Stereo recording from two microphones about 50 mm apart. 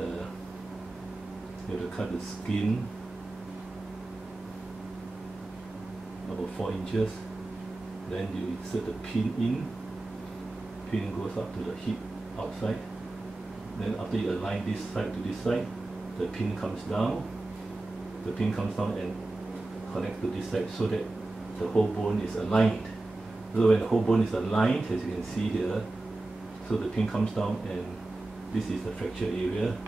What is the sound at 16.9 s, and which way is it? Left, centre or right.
Speech, centre.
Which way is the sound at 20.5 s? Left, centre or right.
Centre.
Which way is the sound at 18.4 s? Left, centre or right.
Centre.